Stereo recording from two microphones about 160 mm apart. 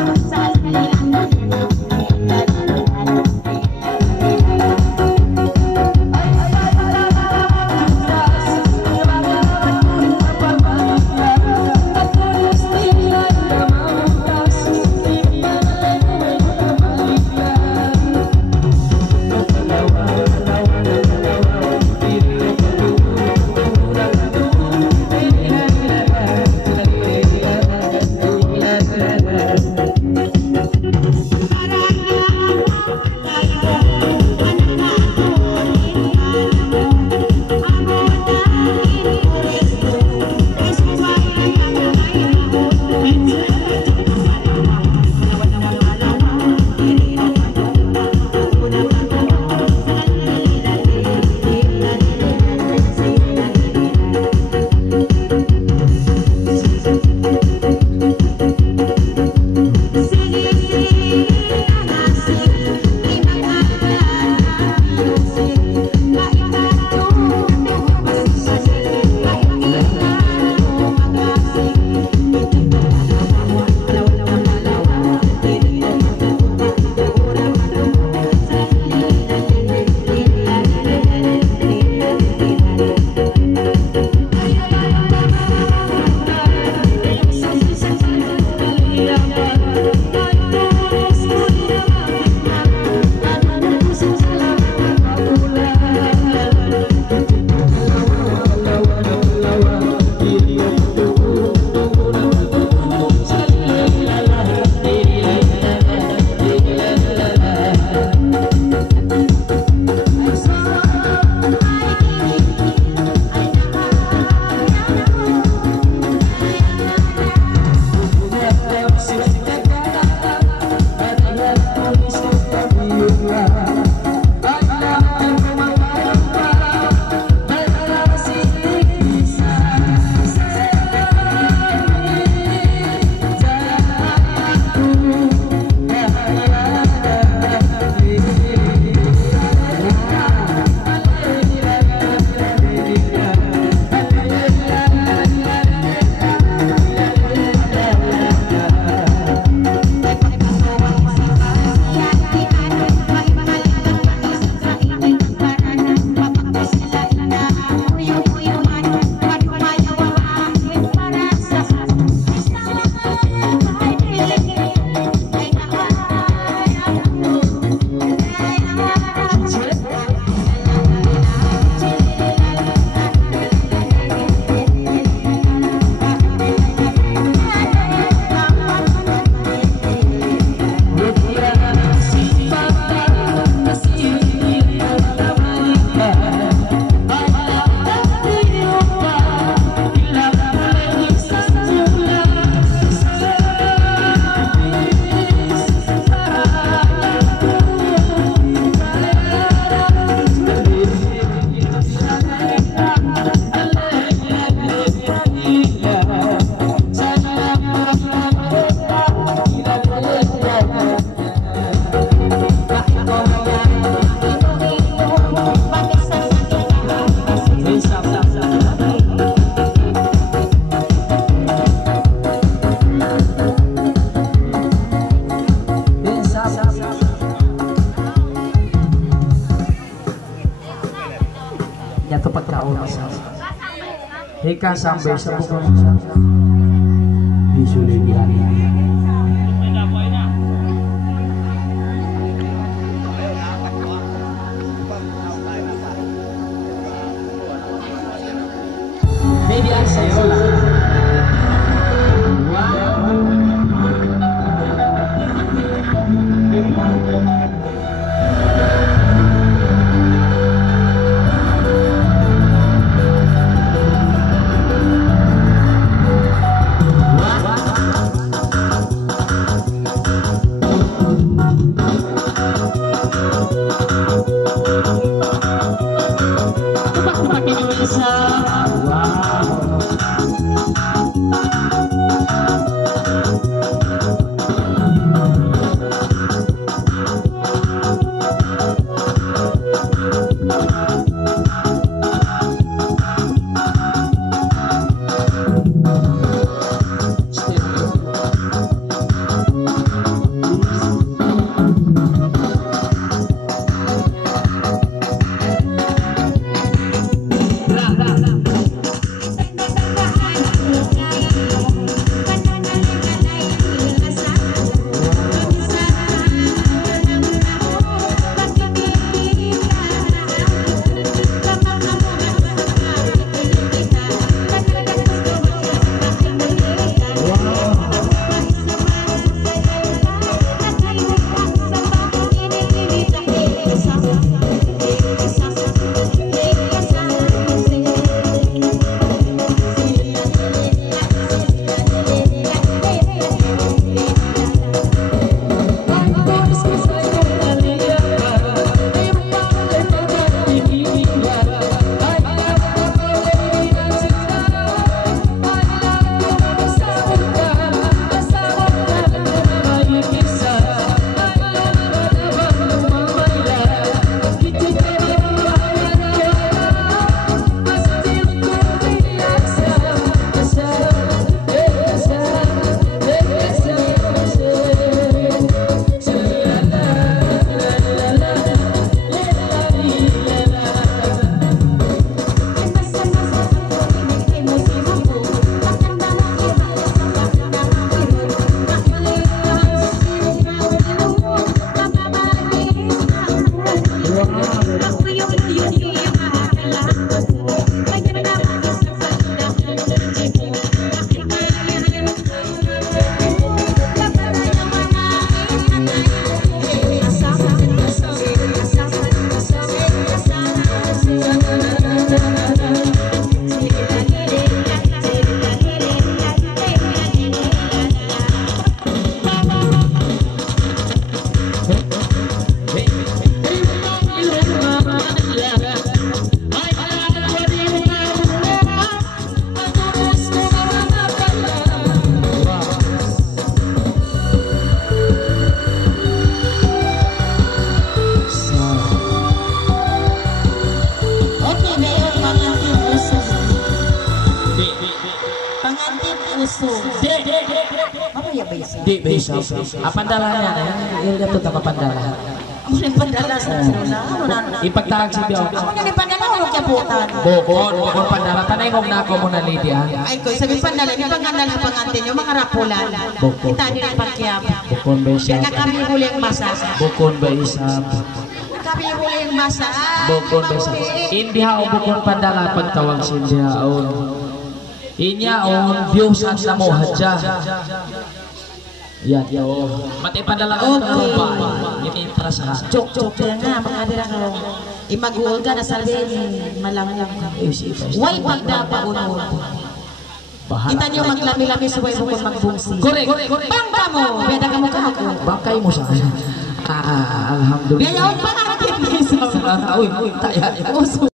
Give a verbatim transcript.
Ika sampai sepuluh disulitan. Media Sayola. Wow. Di besok apa pandalanya ya? Iya tuh apa pandalah? Muli pandalah sa sana. Ipagtag si Bio. Ako na ni pandalah o kaputan. Bukod, bukod pandalah tanay kong nako mo na Lydia. Ay ko sabi pandalah ni pangandal na pangantin yung mga rapulan. Kita ni pagkiyam. Bukod besok. Kaya kami huling masa. Bukod besok. Kami huling masa. Bukod besok. India o bukod pandalah pagtawag si India on. Inya on views ang samo hadja. Ya, ya, oh, mati padalagan okay. Ini terasa. Cok, cok, kaya nga, makadira ka rin. Imag-uol ka na sabihin, malangyang ka. Why pagdapaunod? Kita niyo maglami-lami sa buhay bukod magbungsi. Correct. Bangka mo, beda ka mo ka ako. Bangkay mo sa kanya. Ah, alhamdulillah. Gaya, huwag pa nakakit. Uy, uy, tayo.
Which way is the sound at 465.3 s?
15° left (ahead or behind).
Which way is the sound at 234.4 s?
20° left (ahead or behind).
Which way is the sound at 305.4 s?
25° left (ahead or behind).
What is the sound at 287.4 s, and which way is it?
Music, 40° left (ahead or behind).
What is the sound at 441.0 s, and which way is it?
Music, 35° left (ahead or behind).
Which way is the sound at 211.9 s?
30° left (ahead or behind).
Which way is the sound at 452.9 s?
15° left (ahead or behind).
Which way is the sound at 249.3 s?
30° left (ahead or behind).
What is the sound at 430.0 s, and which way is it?
Music, 25° left (ahead or behind).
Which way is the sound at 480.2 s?
25° left (ahead or behind).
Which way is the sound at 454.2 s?
15° left (ahead or behind).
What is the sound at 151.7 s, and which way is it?
Music, 25° left (ahead or behind).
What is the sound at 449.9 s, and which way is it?
Speech, 20° left (ahead or behind).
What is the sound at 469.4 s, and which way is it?
Speech, 20° left (ahead or behind).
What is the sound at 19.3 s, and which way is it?
Music, 20° left (ahead or behind).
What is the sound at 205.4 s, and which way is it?
Music, 30° left (ahead or behind).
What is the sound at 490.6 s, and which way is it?
A man's voice, 25° left (ahead or behind).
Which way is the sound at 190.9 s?
30° left (ahead or behind).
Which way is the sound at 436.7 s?
25° left (ahead or behind).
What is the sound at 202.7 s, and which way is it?
Music, 30° left (ahead or behind).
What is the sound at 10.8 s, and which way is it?
Music, 25° left (ahead or behind).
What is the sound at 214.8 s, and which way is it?
Music, 25° left (ahead or behind).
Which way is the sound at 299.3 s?
30° left (ahead or behind).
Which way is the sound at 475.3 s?
20° left (ahead or behind).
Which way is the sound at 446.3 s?
35° left (ahead or behind).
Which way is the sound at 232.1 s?
20° left (ahead or behind).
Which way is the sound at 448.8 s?
20° left (ahead or behind).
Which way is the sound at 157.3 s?
25° left (ahead or behind).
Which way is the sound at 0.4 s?
15° left (ahead or behind).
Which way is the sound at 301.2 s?
30° left (ahead or behind).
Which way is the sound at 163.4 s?
30° left (ahead or behind).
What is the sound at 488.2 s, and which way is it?
A man's voice, 30° left (ahead or behind).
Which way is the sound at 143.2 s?
25° left (ahead or behind).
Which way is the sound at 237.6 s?
25° left (ahead or behind).